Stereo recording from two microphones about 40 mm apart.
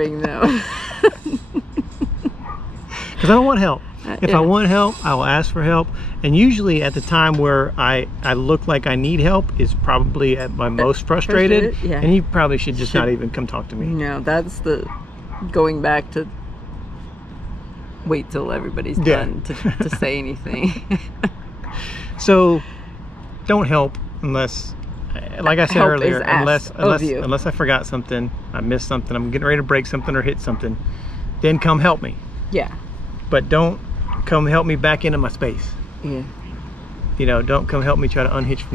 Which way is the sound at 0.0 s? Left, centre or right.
Centre.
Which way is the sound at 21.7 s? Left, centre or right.
Left.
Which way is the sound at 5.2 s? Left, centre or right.
Left.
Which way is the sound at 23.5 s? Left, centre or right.
Left.